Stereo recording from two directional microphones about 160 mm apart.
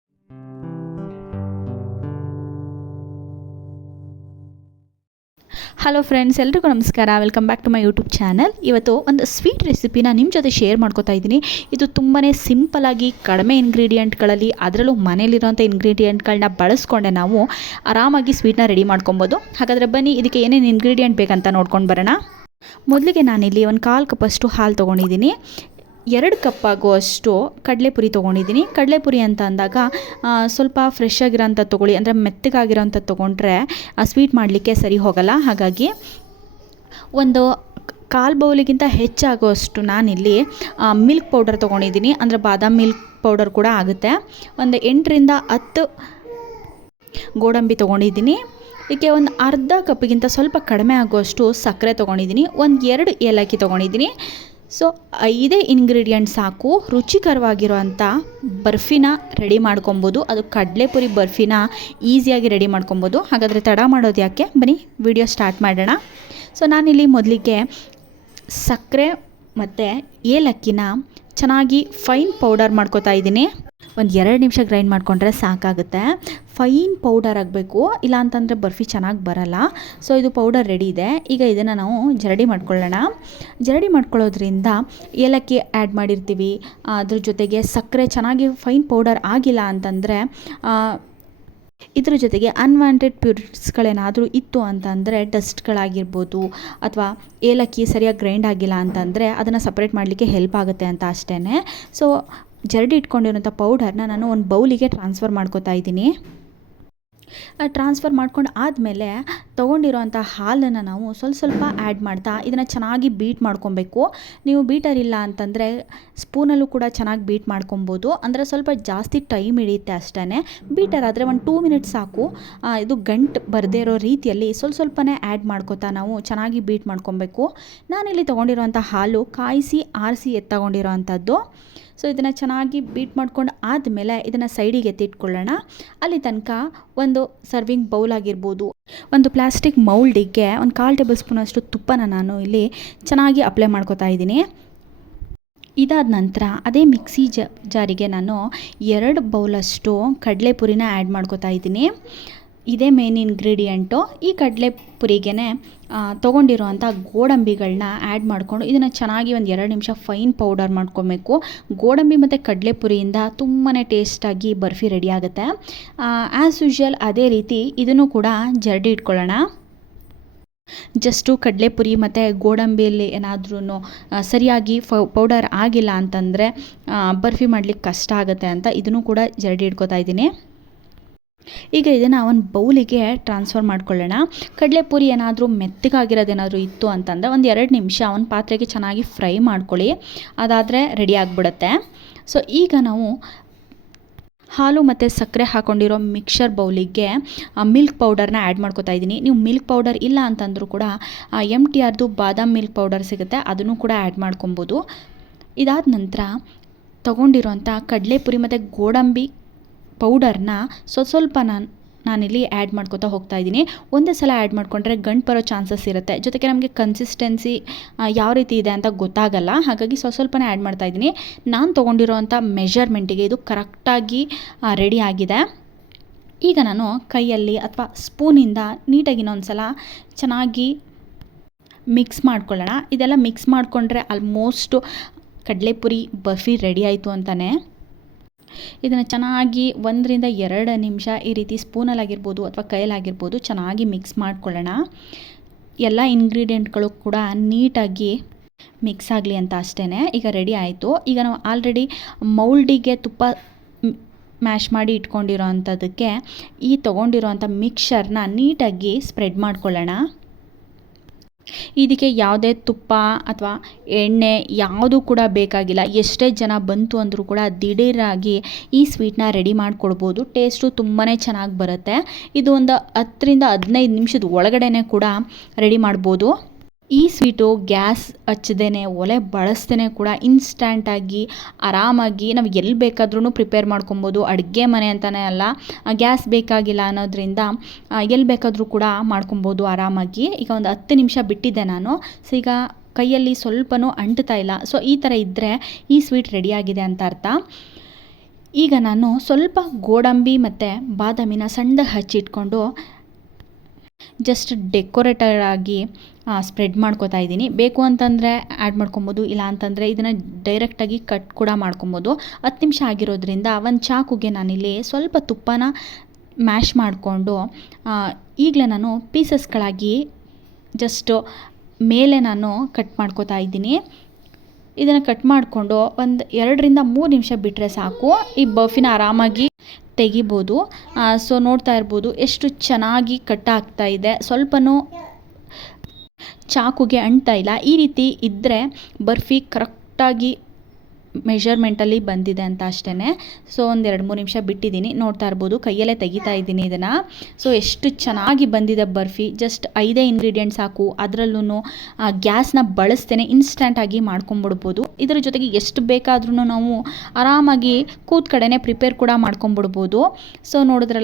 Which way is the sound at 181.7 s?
40° right (ahead or behind).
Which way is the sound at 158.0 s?
35° right (ahead or behind).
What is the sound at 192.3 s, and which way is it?
A woman's voice, 25° right (ahead or behind).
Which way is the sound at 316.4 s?
35° right (ahead or behind).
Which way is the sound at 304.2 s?
30° right (ahead or behind).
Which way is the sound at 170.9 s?
40° right (ahead or behind).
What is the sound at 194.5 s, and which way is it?
A woman's voice, 40° right (ahead or behind).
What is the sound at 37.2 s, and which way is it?
A woman's voice, 35° right (ahead or behind).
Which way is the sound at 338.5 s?
25° right (ahead or behind).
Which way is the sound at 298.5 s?
25° right (ahead or behind).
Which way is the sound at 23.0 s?
55° right (ahead or behind).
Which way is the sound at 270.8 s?
30° right (ahead or behind).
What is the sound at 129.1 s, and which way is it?
A woman's voice, 40° right (ahead or behind).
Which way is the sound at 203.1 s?
30° right (ahead or behind).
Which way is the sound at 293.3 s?
30° right (ahead or behind).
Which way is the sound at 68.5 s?
40° right (ahead or behind).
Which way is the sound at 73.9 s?
55° right (ahead or behind).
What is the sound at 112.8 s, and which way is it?
Speech, 45° right (ahead or behind).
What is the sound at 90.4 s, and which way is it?
A woman's voice, 35° right (ahead or behind).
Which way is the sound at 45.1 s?
40° right (ahead or behind).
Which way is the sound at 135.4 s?
40° right (ahead or behind).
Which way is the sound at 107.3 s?
40° right (ahead or behind).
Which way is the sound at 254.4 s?
30° right (ahead or behind).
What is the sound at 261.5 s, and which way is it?
A woman's voice, 30° right (ahead or behind).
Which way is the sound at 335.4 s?
30° right (ahead or behind).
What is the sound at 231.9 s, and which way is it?
A woman's voice, 30° right (ahead or behind).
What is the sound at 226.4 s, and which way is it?
A woman's voice, 20° right (ahead or behind).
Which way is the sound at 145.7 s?
35° right (ahead or behind).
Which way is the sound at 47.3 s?
45° right (ahead or behind).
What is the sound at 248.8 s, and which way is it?
Speech, 35° right (ahead or behind).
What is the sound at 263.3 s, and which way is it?
Speech, 25° right (ahead or behind).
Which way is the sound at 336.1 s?
25° right (ahead or behind).